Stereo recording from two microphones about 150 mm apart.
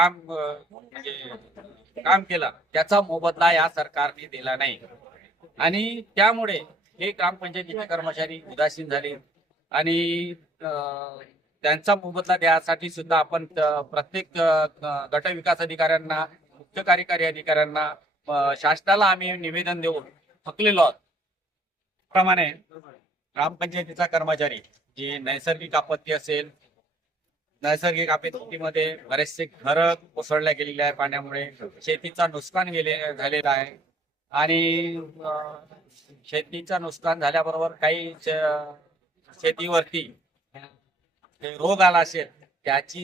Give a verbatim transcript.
काम म्हणजे काम केलं त्याचा मोबदला या सरकारने दिला नाही आणि त्यामुळे हे ग्रामपंचायतीचे कर्मचारी उदासीन झाले आणि त्यांचा मोबदला द्यासाठी सुद्धा आपण प्रत्येक गट विकास अधिकाऱ्यांना मुख्य कार्यकारी अधिकाऱ्यांना शासनाला आम्ही निवेदन देऊन थकलेलो आहोत. प्रमाणे ग्रामपंचायतीचा कर्मचारी जे नैसर्गिक आपत्ती असेल नैसर्गिक आपत्तीमध्ये बरेचसे घरं कोसळल्या गेलेले आहे पाण्यामुळे शेतीचा नुकसान गेले झालेला आहे आणि शेतीचा नुकसान झाल्याबरोबर काही शेतीवरती रोग आला असेल त्याची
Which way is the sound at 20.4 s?
5° left (ahead or behind).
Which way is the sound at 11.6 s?
Centre (ahead or behind).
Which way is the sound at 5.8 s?
Centre (ahead or behind).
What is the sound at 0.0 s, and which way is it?
Speech, centre (ahead or behind).